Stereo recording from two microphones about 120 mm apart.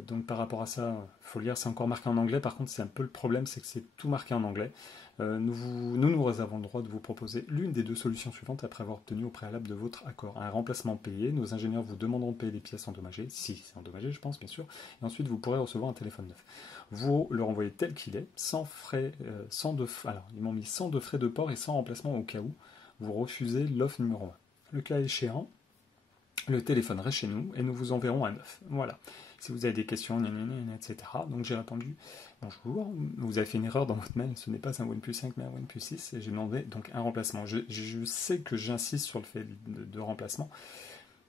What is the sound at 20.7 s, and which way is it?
Speech, 45° left (ahead or behind).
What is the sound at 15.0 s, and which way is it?
Speech, 40° left (ahead or behind).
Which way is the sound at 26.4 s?
35° left (ahead or behind).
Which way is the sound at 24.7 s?
25° left (ahead or behind).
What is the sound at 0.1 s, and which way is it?
Speech, 40° left (ahead or behind).